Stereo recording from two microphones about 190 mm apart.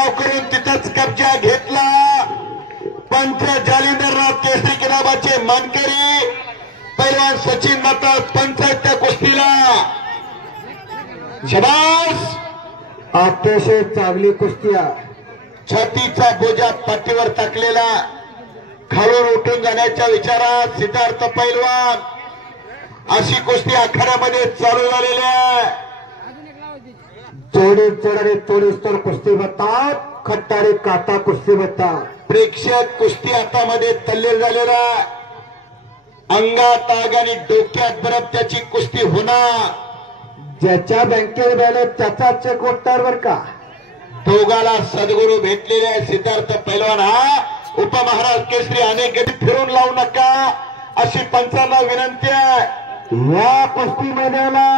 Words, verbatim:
करून तिथंच कब्जा घेतला. पंच जालिंदरनाथ केसरी किताबाचे मानकरी पैलवान सचिन माता पंच त्या कुस्तीला शाबास. अतिशय चांगली कुस्त्या. छातीचा बोजा पाठीवर टाकलेला, खालून उठून जाण्याच्या विचारात सिद्धार्थ पैलवान. अशी कुस्ती आखाड्यामध्ये चालू झालेली आहे. जोडी चढारी तोडीस्तर कुस्ती बघतात, खट्टारी काटा कुस्ती बघतात. प्रेक्षक कुस्ती हातामध्ये तल्लीन झालेला, अंगात आग आणि डोक्यात बरफ त्याची कुस्ती होणार. ज्याच्या बँकेत बॅलन्स त्याचा चेक उठणार बर का. दोघाला सद्गुरू भेटलेले आहे. सिद्धार्थ पैलवान हा उपमहाराज केसरी अनेक गती फिरून लावू नका अशी पंचांना विनंती आहे. या कुस्ती मैदानाला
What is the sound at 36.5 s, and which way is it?
A man's voice, 30° left (ahead or behind).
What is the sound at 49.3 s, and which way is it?
A man's voice, 20° left (ahead or behind).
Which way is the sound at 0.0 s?
20° left (ahead or behind).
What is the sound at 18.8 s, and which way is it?
A man's voice, 20° left (ahead or behind).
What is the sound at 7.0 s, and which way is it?
A man's voice, 20° left (ahead or behind).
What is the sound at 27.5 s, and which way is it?
A man's voice, 25° left (ahead or behind).